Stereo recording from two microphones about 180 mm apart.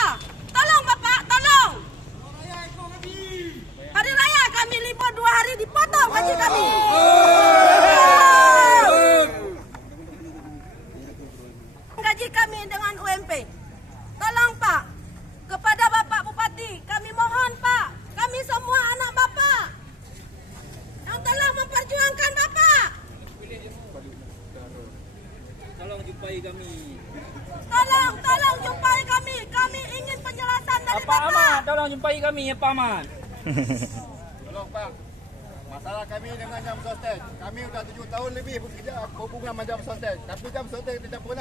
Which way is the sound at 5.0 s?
5° right (ahead or behind).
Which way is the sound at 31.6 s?
20° right (ahead or behind).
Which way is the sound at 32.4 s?
40° right (ahead or behind).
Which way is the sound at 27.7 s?
10° left (ahead or behind).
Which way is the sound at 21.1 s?
55° right (ahead or behind).